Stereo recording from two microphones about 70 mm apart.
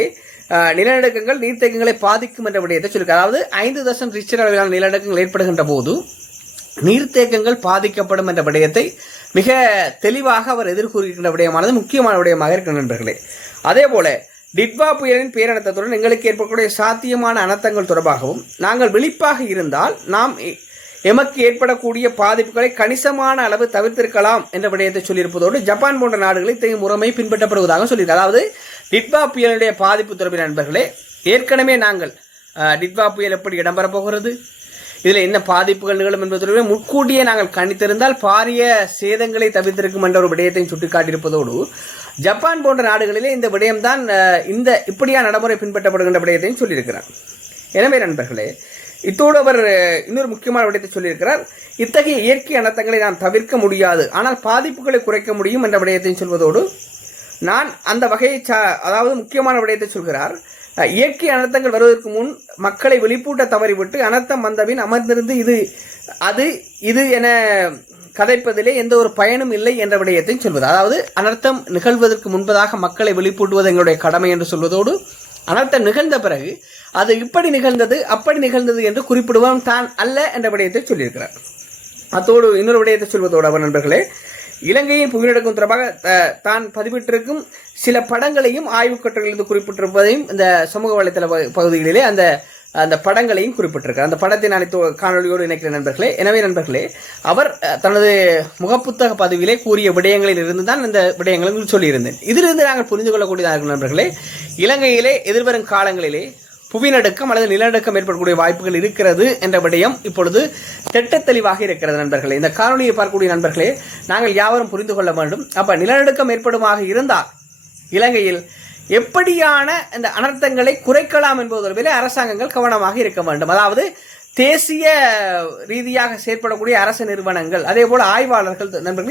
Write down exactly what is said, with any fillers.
நிலநடுக்கங்கள் நீர்த்தேக்கங்களை பாதிக்கும் என்ற விடயத்தை சொல்லியிருக்காரு. அதாவது ஐந்து தசம் ரிக்டர் அளவிலான நிலநடுக்கங்கள் ஏற்படுகின்ற போது நீர்த்தேக்கங்கள் பாதிக்கப்படும் என்ற விடயத்தை மிக தெளிவாக அவர் எதிர்கூறுகின்ற விடயமானது முக்கியமான விடயமாக இருக்கின்ற நண்பர்களே. அதே போல டிட்வா புயலின் பேரழுத்தத்துடன் எங்களுக்கு ஏற்படக்கூடிய சாத்தியமான அனர்த்தங்கள் தொடர்பாகவும் நாங்கள் விழிப்பாக இருந்தால் நாம் எமக்கு ஏற்படக்கூடிய பாதிப்புகளை கணிசமான அளவு தவிர்த்திருக்கலாம் என்ற விடயத்தை சொல்லியிருப்பதோடு ஜப்பான் போன்ற நாடுகளில் இத்தகைய முறைமை பின்பற்றப்படுவதாக சொல்லியிருக்கார். அதாவது டிட்வா புயலுடைய பாதிப்பு தொடர்பில் நண்பர்களே, ஏற்கனவே நாங்கள் டிட்வா புயல் எப்படி இடம்பெறப் போகிறது, இதில் என்ன பாதிப்புகள் நிகழும் என்பது தொடர்பில் முன்கூட்டியே நாங்கள் கணித்திருந்தால் பாரிய சேதங்களை தவிர்த்திருக்கும் என்ற ஒரு விடயத்தையும் சுட்டிக்காட்டியிருப்பதோடு ஜப்பான் போன்ற நாடுகளிலே இந்த விடயம்தான் இந்த இப்படியான நடைமுறை பின்பற்றப்படுகின்ற விடயத்தையும் சொல்லியிருக்கிறார். எனவே நண்பர்களே, இத்தோடு அவர் இன்னொரு முக்கியமான விடயத்தை சொல்லியிருக்கிறார். இத்தகைய இயற்கை அனர்த்தங்களை நாம் தவிர்க்க முடியாது, ஆனால் பாதிப்புகளை குறைக்க முடியும் என்ற விடயத்தையும் சொல்வதோடு நான் அந்த வகையை அதாவது முக்கியமான விடயத்தை சொல்கிறார். இயற்கை அனர்த்தங்கள் வருவதற்கு முன் மக்களை விழிப்பூட்ட தவறிவிட்டு அனர்த்தம் வந்தபின் அமர்ந்திருந்து இது அது இது என கதைப்பதிலே எந்த ஒரு பயனும் இல்லை என்ற விடயத்தையும் சொல்வது. அதாவது அனர்த்தம் நிகழ்வதற்கு முன்பதாக மக்களை விழிப்பூட்டுவது எங்களுடைய கடமை என்று சொல்வதோடு அனர்த்தம் நிகழ்ந்த பிறகு அது இப்படி நிகழ்ந்தது அப்படி நிகழ்ந்தது என்று குறிப்பிடுவோம் தான் அல்ல என்ற விடயத்தை சொல்லியிருக்கிறார். அத்தோடு இன்னொரு விடயத்தை சொல்வதோடு அவர் நண்பர்களே, இலங்கையின் புவிநடுக்கம் தொடர்பாக தான் பதிவிட்டிருக்கும் சில படங்களையும் ஆய்வுக் கட்டுரைகளிலிருந்து குறிப்பிட்டிருப்பதையும் இந்த சமூக வலைதள பகுதிகளிலே அந்த அந்த படங்களையும் குறிப்பிட்டிருக்கார். அந்த படத்தை நான் காணொலியோடு இணைக்கிறேன் நண்பர்களே. எனவே நண்பர்களே, அவர் தனது முகப்புத்தக பதிவிலே கூறிய விடயங்களில் இருந்து தான் இந்த விடயங்களும் சொல்லியிருந்தேன். இதிலிருந்து நாங்கள் புரிந்து கொள்ளக்கூடியதாக இருக்கும் நண்பர்களே, இலங்கையிலே எதிர்வரும் காலங்களிலே புவிநடுக்கம் அல்லது நிலநடுக்கம் ஏற்படக்கூடிய வாய்ப்புகள் இருக்கிறது என்ற விடயம் இப்பொழுது திட்ட தெளிவாக இருக்கிறது நண்பர்களே. இந்த காணொலியை பார்க்கக்கூடிய நண்பர்களே, நாங்கள் யாவரும் புரிந்து கொள்ள வேண்டும். அப்ப நிலநடுக்கம் ஏற்படுமாக இருந்தால் இலங்கையில் எப்படியான இந்த அனர்த்தங்களை குறைக்கலாம் என்பது தொடர்பில் அரசாங்கங்கள் கவனமாக இருக்க வேண்டும். அதாவது தேசிய ரீதியாக செயற்படக்கூடிய அரசு நிறுவனங்கள், அதே போல ஆய்வாளர்கள் நண்பர்கள்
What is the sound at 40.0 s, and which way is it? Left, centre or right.
Speech, right.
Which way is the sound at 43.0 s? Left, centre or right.
Right.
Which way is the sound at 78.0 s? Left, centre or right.
Right.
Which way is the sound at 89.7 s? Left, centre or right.
Right.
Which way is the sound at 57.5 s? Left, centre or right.
Right.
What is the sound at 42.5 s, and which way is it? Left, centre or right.
Speech, right.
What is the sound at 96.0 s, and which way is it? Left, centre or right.
Speech, right.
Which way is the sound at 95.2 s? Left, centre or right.
Right.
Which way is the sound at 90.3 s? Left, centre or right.
Right.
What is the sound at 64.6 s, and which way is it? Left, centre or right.
A man's voice, right.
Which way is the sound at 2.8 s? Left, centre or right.
Centre.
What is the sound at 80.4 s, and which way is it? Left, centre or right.
A man's voice, right.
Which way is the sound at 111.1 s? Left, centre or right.
Right.